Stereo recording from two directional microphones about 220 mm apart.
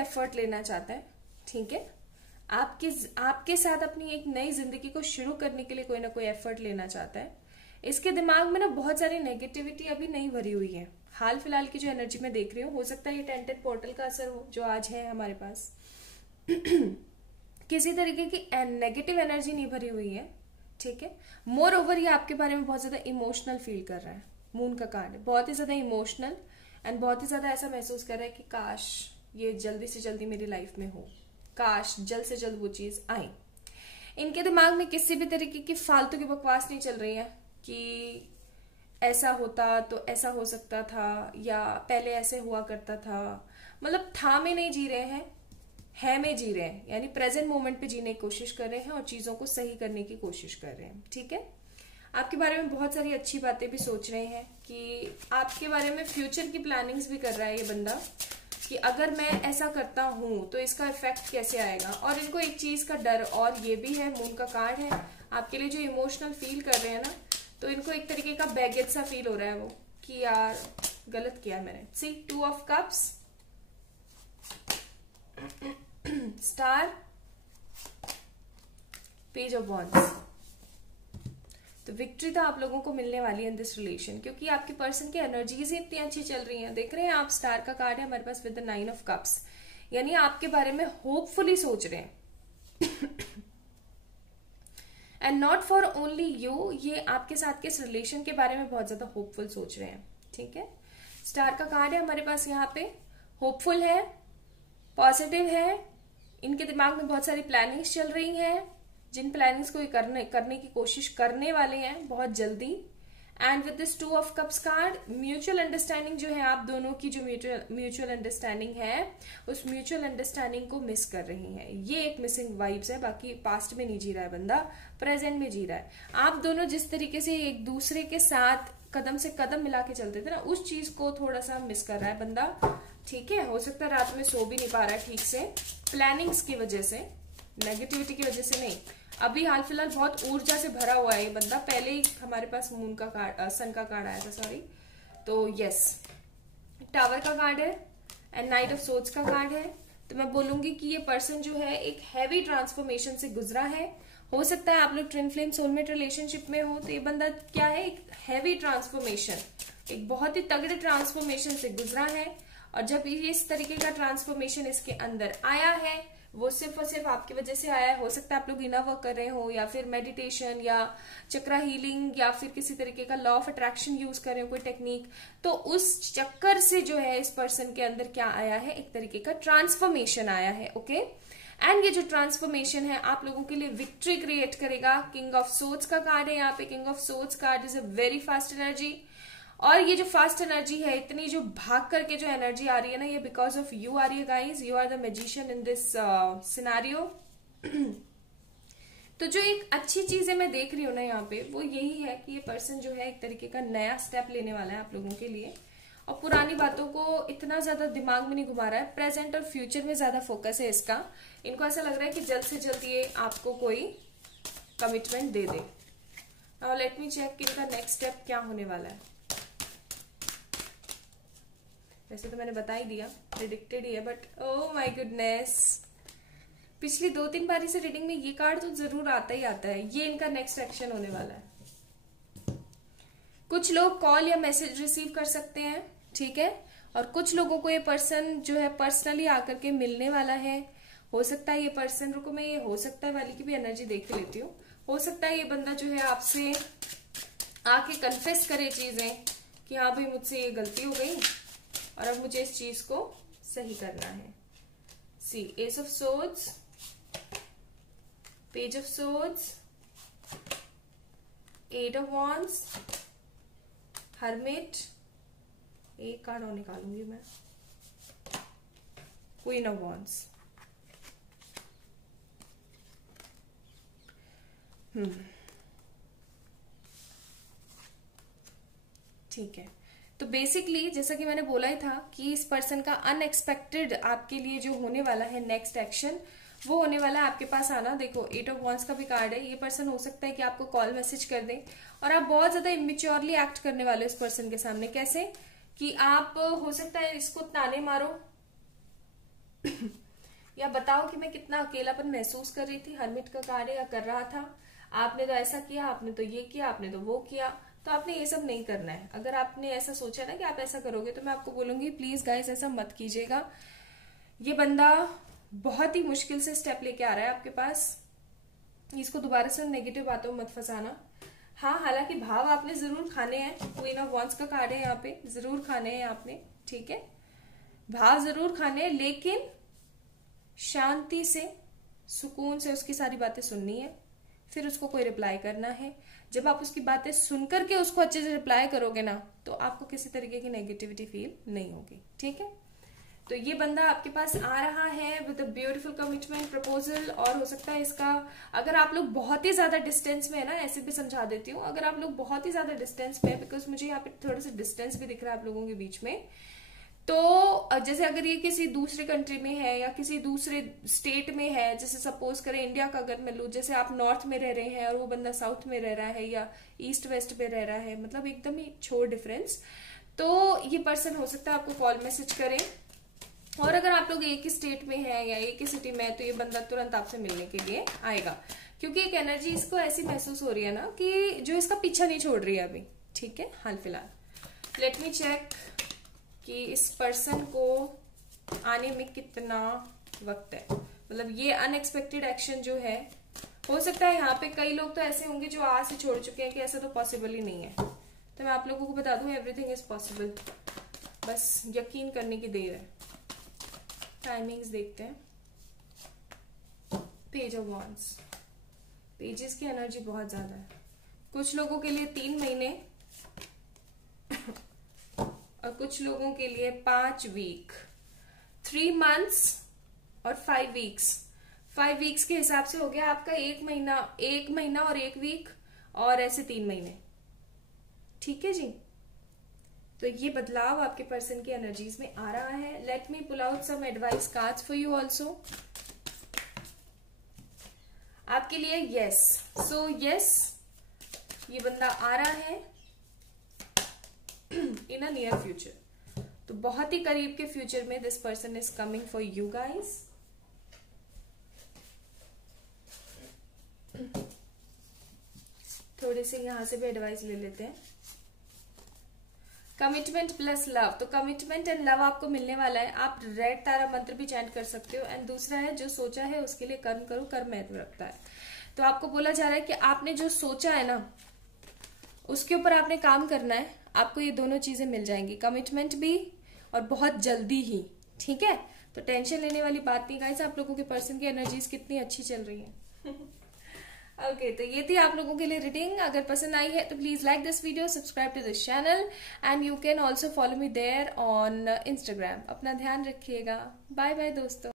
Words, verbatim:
Effort लेना चाहता है, ठीक है, आपके आपके साथ अपनी एक नई जिंदगी को शुरू करने के लिए कोई ना कोई एफर्ट लेना चाहता है, इसके दिमाग में ना बहुत सारी नेगेटिविटी अभी नहीं भरी हुई है। हाल फिलहाल की जो एनर्जी मैं देख रही हूँ, हो सकता है ये टेंटेड पोर्टल का असर हो जो आज है हमारे पास। किसी तरीके की नेगेटिव एनर्जी नहीं भरी हुई है, ठीक है। मोर ओवर ये आपके बारे में बहुत ज्यादा इमोशनल फील कर रहा है, मून का कार्ड है, बहुत ही ज्यादा इमोशनल एंड बहुत ही ज्यादा ऐसा महसूस कर रहा है कि काश ये जल्दी से जल्दी मेरी लाइफ में हो, काश जल्द से जल्द वो चीज आए। इनके दिमाग में किसी भी तरीके की फालतू की बकवास नहीं चल रही है कि ऐसा होता तो ऐसा हो सकता था या पहले ऐसे हुआ करता था, मतलब था में नहीं जी रहे हैं, है में जी रहे हैं, यानी प्रेजेंट मोमेंट पे जीने की कोशिश कर रहे हैं और चीजों को सही करने की कोशिश कर रहे हैं, ठीक है। आपके बारे में बहुत सारी अच्छी बातें भी सोच रहे हैं कि आपके बारे में फ्यूचर की प्लानिंग्स भी कर रहा है ये बंदा कि अगर मैं ऐसा करता हूं तो इसका इफेक्ट कैसे आएगा। और इनको एक चीज का डर और ये भी है, मून का कार्ड है, आपके लिए जो इमोशनल फील कर रहे हैं ना, तो इनको एक तरीके का बैगेज सा फील हो रहा है वो कि यार गलत किया मैंने। सी two of cups, star, page of wands. तो विक्ट्री तो आप लोगों को मिलने वाली है इन दिस रिलेशन, क्योंकि आपकी पर्सन की एनर्जीज ही इतनी अच्छी चल रही हैं। देख रहे हैं आप, स्टार का कार्ड है हमारे पास with the nine of cups, यानी आपके बारे में होपफुली सोच रहे हैं। And not for only you, ये आपके साथ के इस रिलेशन के बारे में बहुत ज्यादा होपफुल सोच रहे हैं, ठीक है। स्टार का कार्ड है हमारे पास यहाँ पे, होपफुल है, पॉजिटिव है, इनके दिमाग में बहुत सारी प्लानिंग्स चल रही हैं, जिन प्लानिंग्स को करने करने की कोशिश करने वाले हैं बहुत जल्दी। And with this two of cups card, mutual understanding जो है, आप दोनों की जो म्यूचुअल म्यूचुअल अंडरस्टैंडिंग है, उस म्यूचुअल अंडरस्टैंडिंग को मिस कर रही हैं। ये एक मिसिंग वाइब्स है, बाकी पास्ट में नहीं जी रहा है बंदा, प्रेजेंट में जी रहा है। आप दोनों जिस तरीके से एक दूसरे के साथ कदम से कदम मिला के चलते थे ना, उस चीज को थोड़ा सा मिस कर रहा है बंदा, ठीक है। हो सकता है रात में सो भी नहीं पा रहा है ठीक से, प्लानिंग्स की वजह से, नेगेटिविटी की वजह से नहीं। अभी हाल फिलहाल बहुत ऊर्जा से भरा हुआ है ये बंदा, पहले ही हमारे पास मून का कार्ड, सन का कार्ड आया था, सॉरी। तो यस, टावर का कार्ड है एंड नाइट ऑफ सोर्ड्स का कार्ड है। तो मैं बोलूंगी कि ये पर्सन जो है एक हैवी ट्रांसफॉर्मेशन से गुजरा है। हो सकता है आप लोग ट्विन फ्लेम सोलमेट रिलेशनशिप में हो, तो ये बंदा क्या है, एक हैवी ट्रांसफॉर्मेशन, एक बहुत ही तगड़े ट्रांसफॉर्मेशन से गुजरा है। और जब इस तरीके का ट्रांसफॉर्मेशन इसके अंदर आया है, वो सिर्फ और सिर्फ आपकी वजह से आया है। हो सकता है आप लोग इनर वर्क कर रहे हो, या फिर मेडिटेशन या चक्रा हीलिंग, या फिर किसी तरीके का लॉ ऑफ अट्रैक्शन यूज कर रहे हो, कोई टेक्निक। तो उस चक्कर से जो है इस पर्सन के अंदर क्या आया है, एक तरीके का ट्रांसफॉर्मेशन आया है, ओके। एंड ये जो ट्रांसफॉर्मेशन है आप लोगों के लिए विक्ट्री क्रिएट करेगा। किंग ऑफ सोर्ड्स का कार्ड है यहाँ पे। King of swords card is a very fast energy, और ये जो फास्ट एनर्जी है, इतनी जो भाग करके जो एनर्जी आ रही है ना, ये because of you are you guys, you are the magician in this scenario. तो जो एक अच्छी चीजें मैं देख रही हूँ ना यहाँ पे, वो यही है कि ये पर्सन जो है एक तरीके का नया स्टेप लेने वाला है आप लोगों के लिए, और पुरानी बातों को इतना ज्यादा दिमाग में नहीं घुमा रहा है। प्रेजेंट और फ्यूचर में ज्यादा फोकस है इसका। इनको ऐसा लग रहा है कि जल्द से जल्द ये आपको कोई कमिटमेंट दे दे। नाउ लेट मी चेक कि इनका नेक्स्ट स्टेप क्या होने वाला है। वैसे तो मैंने बता ही दिया, प्रेडिक्टेड ही है, बट ओह माय गुडनेस, पिछली दो तीन बारी से रीडिंग में ये कार्ड तो जरूर आता ही आता है। ये इनका नेक्स्ट एक्शन होने वाला है। कुछ लोग कॉल या मैसेज रिसीव कर सकते हैं, ठीक है, और कुछ लोगों को ये पर्सन जो है पर्सनली आकर के मिलने वाला है। हो सकता है ये पर्सन, रुको मैं ये हो सकता है वाली की भी एनर्जी देख लेती हूँ। हो सकता है ये बंदा जो है आपसे आके कन्फेस करे चीजें कि हाँ भाई मुझसे ये गलती हो गई और अब मुझे इस चीज को सही करना है। C S of swords, page of swords, eight of wands, hermit, एक कार्ड और निकालूंगी मैं, क्वीन ऑफ वॉन्ड्स। हम्म ठीक है, तो बेसिकली जैसा कि मैंने बोला ही था कि इस पर्सन का अनएक्सपेक्टेड आपके लिए जो होने वाला है नेक्स्ट एक्शन, वो होने वाला है आपके पास आना। देखो एट ऑफ वॉन्ड्स का भी कार्ड है। ये पर्सन हो सकता है कि आपको कॉल मैसेज कर दे और आप बहुत ज्यादा इमेच्योरली एक्ट करने वाले इस पर्सन के सामने। कैसे कि आप हो सकता है इसको ताने मारो या बताओ कि मैं कितना अकेलापन महसूस कर रही थी, हरमिट का कार्ड या कर रहा था, आपने तो ऐसा किया, आपने तो ये किया, आपने तो वो किया। तो आपने ये सब नहीं करना है। अगर आपने ऐसा सोचा ना कि आप ऐसा करोगे, तो मैं आपको बोलूंगी प्लीज गाइस ऐसा मत कीजिएगा। ये बंदा बहुत ही मुश्किल से स्टेप लेके आ रहा है आपके पास। इसको दोबारा से नेगेटिव बातों में मत फंसाना। हाँ, हालांकि भाव आपने जरूर खाने हैं। क्वीन ऑफ वॉन्ड्स का कार्ड है यहाँ पे, जरूर खाने हैं आपने, ठीक है, भाव जरूर खाने हैं, लेकिन शांति से सुकून से उसकी सारी बातें सुननी है, फिर उसको कोई रिप्लाई करना है। जब आप उसकी बातें सुनकर के उसको अच्छे से रिप्लाई करोगे ना, तो आपको किसी तरीके की नेगेटिविटी फील नहीं होगी, ठीक है। तो ये बंदा आपके पास आ रहा है with a beautiful commitment proposal. और हो सकता है इसका, अगर आप लोग बहुत ही ज्यादा डिस्टेंस में है ना, ऐसे भी समझा देती हूँ, अगर आप लोग बहुत ही ज्यादा डिस्टेंस में है, बिकॉज मुझे यहाँ पे थोड़ा सा डिस्टेंस भी दिख रहा है आप लोगों के बीच में, तो जैसे अगर ये किसी दूसरे कंट्री में है या किसी दूसरे स्टेट में है, जैसे सपोज करें इंडिया का अगर मैं लूँ, जैसे आप नॉर्थ में रह रहे हैं और वो बंदा साउथ में रह रहा है या ईस्ट वेस्ट में रह रहा है, मतलब एकदम ही छोड़ डिफरेंस, तो ये पर्सन हो सकता है आपको कॉल मैसेज करें। और अगर आप लोग एक ही स्टेट में है या एक ही सिटी में है, तो ये बंदा तुरंत आपसे मिलने के लिए आएगा, क्योंकि एक एनर्जी इसको ऐसी महसूस हो रही है ना कि जो इसका पीछा नहीं छोड़ रही है अभी, ठीक है, हाल फिलहाल। लेट मी चेक कि इस पर्सन को आने में कितना वक्त है। मतलब ये अनएक्सपेक्टेड एक्शन जो है, हो सकता है यहाँ पे कई लोग तो ऐसे होंगे जो आज से छोड़ चुके हैं कि ऐसा तो पॉसिबल ही नहीं है। तो मैं आप लोगों को बता दूं एवरीथिंग इज पॉसिबल, बस यकीन करने की देर है। टाइमिंग्स देखते हैं। पेज ऑफ वॉन्ड्स, पेजेस की एनर्जी बहुत ज्यादा है। कुछ लोगों के लिए तीन महीने और कुछ लोगों के लिए पांच वीक, थ्री मंथ्स और फाइव वीक्स। फाइव वीक्स के हिसाब से हो गया आपका एक महीना, एक महीना और एक वीक, और ऐसे तीन महीने, ठीक है जी। तो ये बदलाव आपके पर्सन की एनर्जीज में आ रहा है। Let me pull out some advice cards for you also. आपके लिए यस, सो यस, ये बंदा आ रहा है इन अ नियर फ्यूचर। तो बहुत ही करीब के फ्यूचर में this person is coming for you guys. थोड़े से यहां से भी एडवाइस ले लेते हैं। कमिटमेंट प्लस लव, तो कमिटमेंट एंड लव आपको मिलने वाला है। आप रेड तारा मंत्र भी चैंट कर सकते हो। एंड दूसरा है जो सोचा है उसके लिए कर्म करो, कर्म महत्व रखता है। तो आपको बोला जा रहा है कि आपने जो सोचा है ना, उसके ऊपर आपने काम करना है। आपको ये दोनों चीजें मिल जाएंगी, कमिटमेंट भी और बहुत जल्दी ही, ठीक है। तो टेंशन लेने वाली बात नहीं गाइस। आप लोगों के पर्सन की एनर्जीज कितनी अच्छी चल रही है। ओके okay, तो ये थी आप लोगों के लिए रीडिंग। अगर पसंद आई है तो please like this video, subscribe to this channel and you can also follow me there on Instagram. अपना ध्यान रखिएगा। बाय बाय दोस्तों।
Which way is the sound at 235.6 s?
45° right (ahead or behind).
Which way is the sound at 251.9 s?
50° right (ahead or behind).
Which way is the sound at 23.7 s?
45° right (ahead or behind).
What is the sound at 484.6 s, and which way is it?
A woman's voice, 45° right (ahead or behind).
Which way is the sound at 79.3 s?
45° right (ahead or behind).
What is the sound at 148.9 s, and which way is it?
A woman's voice, 45° right (ahead or behind).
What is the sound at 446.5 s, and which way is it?
A woman's voice, 50° right (ahead or behind).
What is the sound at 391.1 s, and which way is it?
A woman's voice, 50° right (ahead or behind).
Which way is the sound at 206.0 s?
50° right (ahead or behind).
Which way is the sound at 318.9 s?
45° right (ahead or behind).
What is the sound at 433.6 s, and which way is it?
A woman's voice, 50° right (ahead or behind).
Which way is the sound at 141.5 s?
55° right (ahead or behind).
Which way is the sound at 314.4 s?
50° right (ahead or behind).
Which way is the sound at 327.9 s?
45° right (ahead or behind).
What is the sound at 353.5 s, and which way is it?
A woman's voice, 45° right (ahead or behind).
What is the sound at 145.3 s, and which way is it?
A woman's voice, 50° right (ahead or behind).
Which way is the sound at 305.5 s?
45° right (ahead or behind).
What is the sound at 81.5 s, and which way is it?
A woman's voice, 50° right (ahead or behind).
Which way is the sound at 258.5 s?
45° right (ahead or behind).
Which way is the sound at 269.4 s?
45° right (ahead or behind).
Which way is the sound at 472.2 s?
50° right (ahead or behind).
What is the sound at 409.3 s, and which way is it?
A woman's voice, 50° right (ahead or behind).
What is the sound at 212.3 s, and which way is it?
A woman's voice, 50° right (ahead or behind).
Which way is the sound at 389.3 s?
45° right (ahead or behind).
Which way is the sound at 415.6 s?
50° right (ahead or behind).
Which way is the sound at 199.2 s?
50° right (ahead or behind).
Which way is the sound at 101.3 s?
45° right (ahead or behind).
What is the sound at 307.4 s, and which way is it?
A woman's voice, 45° right (ahead or behind).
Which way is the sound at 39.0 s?
45° right (ahead or behind).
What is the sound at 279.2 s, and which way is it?
A woman's voice, 45° right (ahead or behind).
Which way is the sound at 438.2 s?
50° right (ahead or behind).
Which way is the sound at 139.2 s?
50° right (ahead or behind).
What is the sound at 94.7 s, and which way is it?
A woman's voice, 45° right (ahead or behind).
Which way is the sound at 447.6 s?
45° right (ahead or behind).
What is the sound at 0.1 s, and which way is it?
A woman's voice, 45° right (ahead or behind).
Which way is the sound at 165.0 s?
45° right (ahead or behind).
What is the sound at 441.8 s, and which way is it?
A woman's voice, 50° right (ahead or behind).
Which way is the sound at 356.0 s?
45° right (ahead or behind).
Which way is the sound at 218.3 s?
50° right (ahead or behind).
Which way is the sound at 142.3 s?
50° right (ahead or behind).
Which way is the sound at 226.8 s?
45° right (ahead or behind).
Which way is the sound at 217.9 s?
30° right (ahead or behind).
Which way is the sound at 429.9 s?
45° right (ahead or behind).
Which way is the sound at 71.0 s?
50° right (ahead or behind).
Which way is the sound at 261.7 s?
45° right (ahead or behind).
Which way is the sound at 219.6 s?
25° right (ahead or behind).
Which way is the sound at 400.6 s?
25° right (ahead or behind).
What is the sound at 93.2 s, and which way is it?
Cough, 45° right (ahead or behind).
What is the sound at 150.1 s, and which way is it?
A woman's voice, 45° right (ahead or behind).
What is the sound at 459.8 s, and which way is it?
A woman's voice, 50° right (ahead or behind).